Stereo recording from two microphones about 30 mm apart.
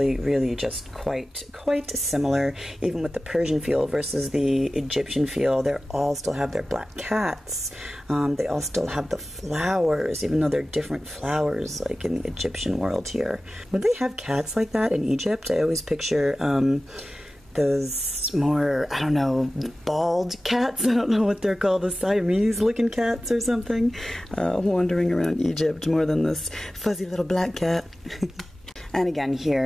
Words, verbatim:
Really just quite quite similar, even with the Persian feel versus the Egyptian feel. They all still have their black cats. Um, they all still have the flowers, even though they're different flowers, like in the Egyptian world here. Would they have cats like that in Egypt? I always picture um, those more, I don't know, bald cats. I don't know what they're called, the Siamese-looking cats or something, uh, wandering around Egypt more than this fuzzy little black cat. And again here,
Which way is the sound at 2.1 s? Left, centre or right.
Centre.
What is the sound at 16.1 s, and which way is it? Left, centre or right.
Speech, centre.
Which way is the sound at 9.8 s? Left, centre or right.
Right.